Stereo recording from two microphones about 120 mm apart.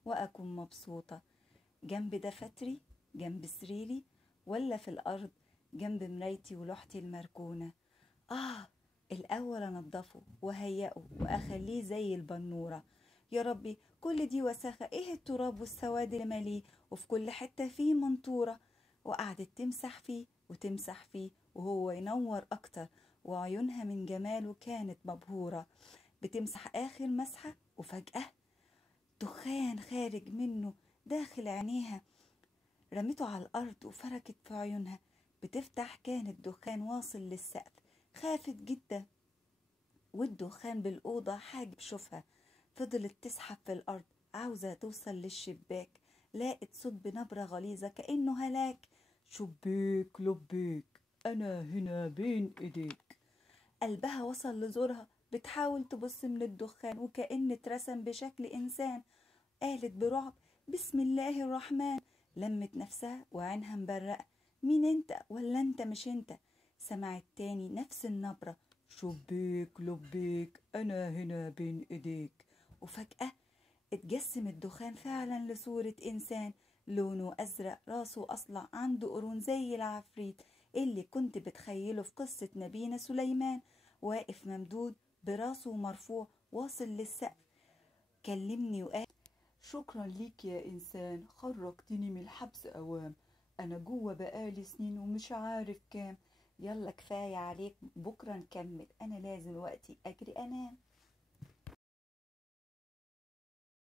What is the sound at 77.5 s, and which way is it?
A woman's voice, centre (ahead or behind).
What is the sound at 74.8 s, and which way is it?
A woman's voice, centre (ahead or behind).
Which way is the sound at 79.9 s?
Centre (ahead or behind).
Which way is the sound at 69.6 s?
45° left (ahead or behind).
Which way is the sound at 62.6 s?
Centre (ahead or behind).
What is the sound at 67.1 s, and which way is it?
A woman's voice, centre (ahead or behind).